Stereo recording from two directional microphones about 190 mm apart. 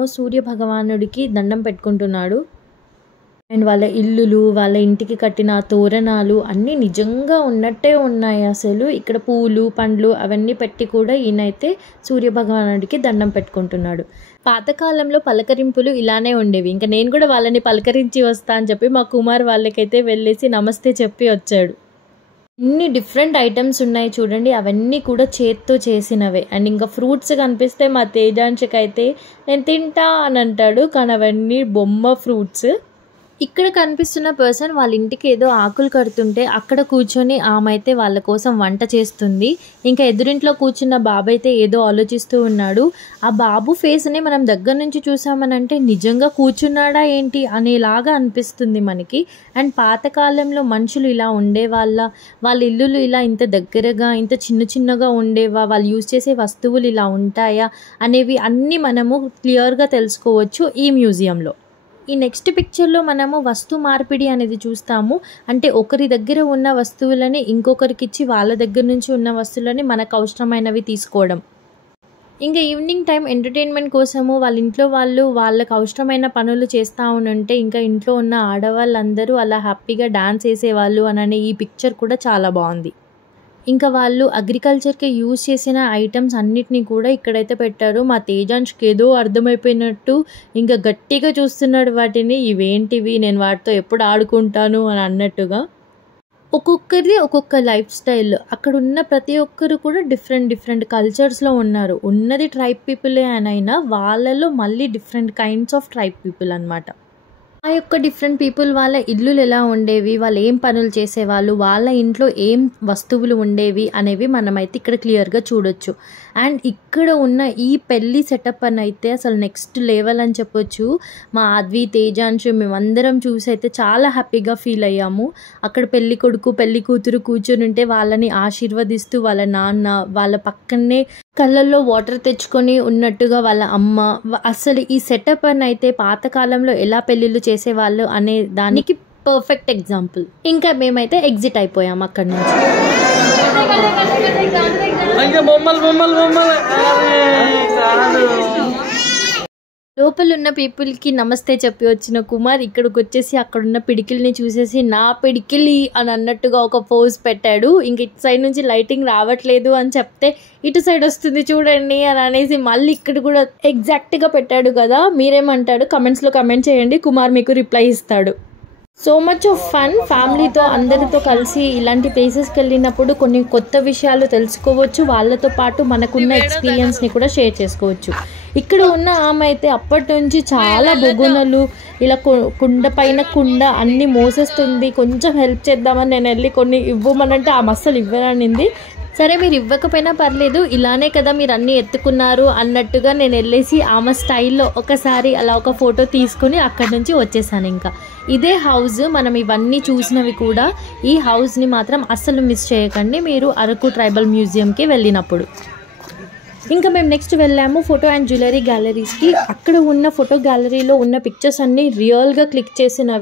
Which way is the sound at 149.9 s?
45° left (ahead or behind).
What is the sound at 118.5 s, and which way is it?
Speech, 40° left (ahead or behind).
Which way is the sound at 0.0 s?
35° left (ahead or behind).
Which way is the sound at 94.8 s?
35° left (ahead or behind).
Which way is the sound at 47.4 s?
45° left (ahead or behind).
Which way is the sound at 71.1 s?
45° left (ahead or behind).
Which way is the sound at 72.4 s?
45° left (ahead or behind).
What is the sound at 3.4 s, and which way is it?
Speech, 35° left (ahead or behind).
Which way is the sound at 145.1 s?
20° right (ahead or behind).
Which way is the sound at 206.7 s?
40° left (ahead or behind).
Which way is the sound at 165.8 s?
35° left (ahead or behind).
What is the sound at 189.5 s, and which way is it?
A woman's voice, 45° left (ahead or behind).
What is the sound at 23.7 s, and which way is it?
A woman's voice, 30° left (ahead or behind).